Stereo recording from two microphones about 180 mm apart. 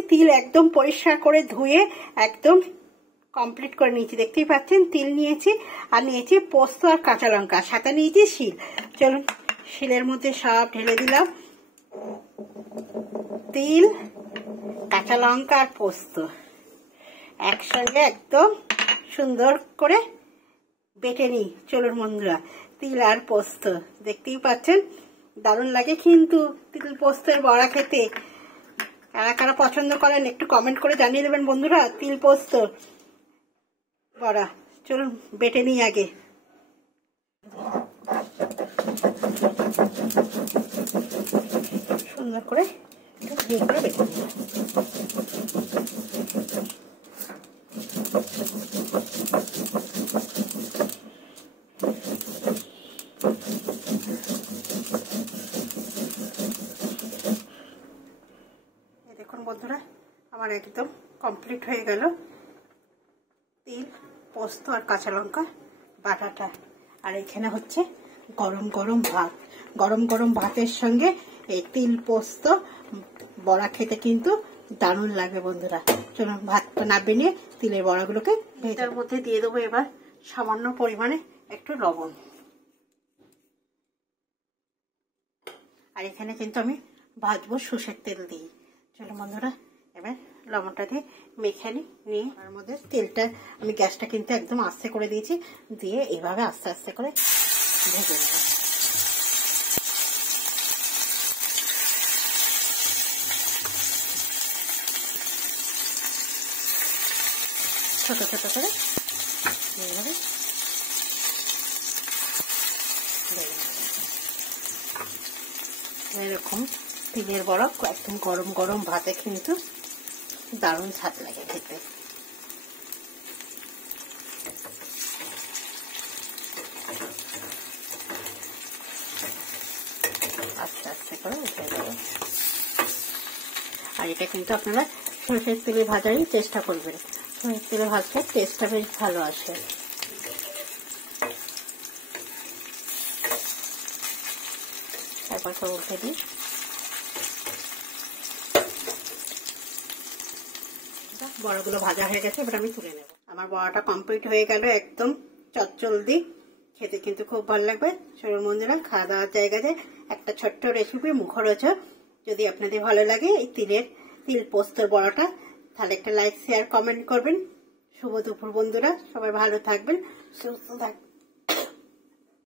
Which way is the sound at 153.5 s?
20° right (ahead or behind).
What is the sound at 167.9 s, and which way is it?
Speech, 20° right (ahead or behind).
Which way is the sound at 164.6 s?
25° right (ahead or behind).